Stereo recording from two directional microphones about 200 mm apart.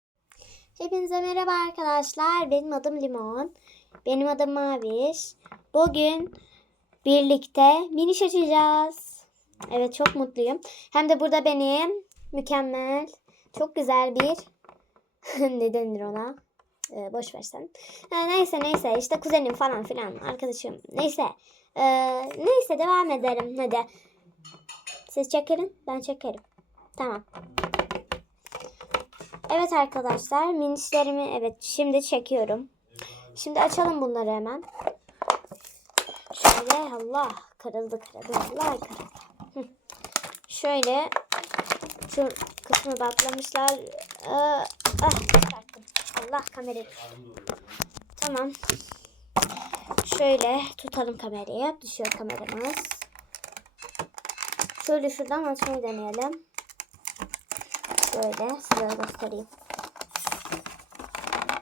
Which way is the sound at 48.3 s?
15° left (ahead or behind).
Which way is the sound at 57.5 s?
35° right (ahead or behind).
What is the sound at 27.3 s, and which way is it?
Speech, 10° right (ahead or behind).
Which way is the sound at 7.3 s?
35° left (ahead or behind).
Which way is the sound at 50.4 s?
50° left (ahead or behind).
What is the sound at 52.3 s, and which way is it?
Typing, 55° right (ahead or behind).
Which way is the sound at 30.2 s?
5° left (ahead or behind).